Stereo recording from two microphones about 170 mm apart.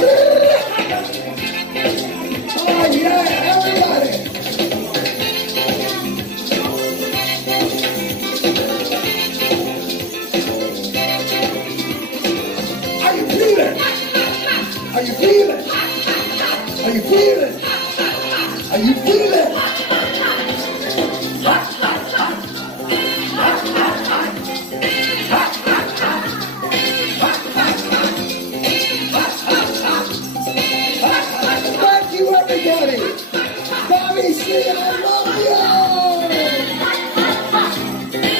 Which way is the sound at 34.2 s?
90° left.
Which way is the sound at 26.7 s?
90° left.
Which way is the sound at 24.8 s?
55° left (ahead or behind).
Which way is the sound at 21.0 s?
35° left (ahead or behind).